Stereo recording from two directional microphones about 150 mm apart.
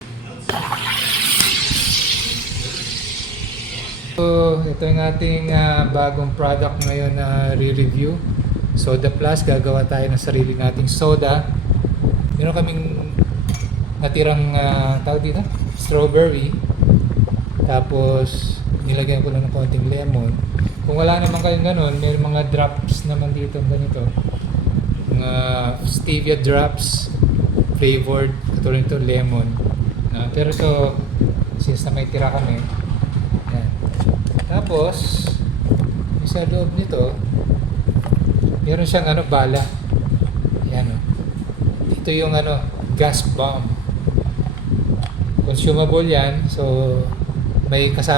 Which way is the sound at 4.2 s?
30° right (ahead or behind).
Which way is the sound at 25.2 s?
30° right (ahead or behind).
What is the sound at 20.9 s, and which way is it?
Speech, 40° right (ahead or behind).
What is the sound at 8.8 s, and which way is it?
Mantra, 30° right (ahead or behind).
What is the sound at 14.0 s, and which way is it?
A man's voice, 35° right (ahead or behind).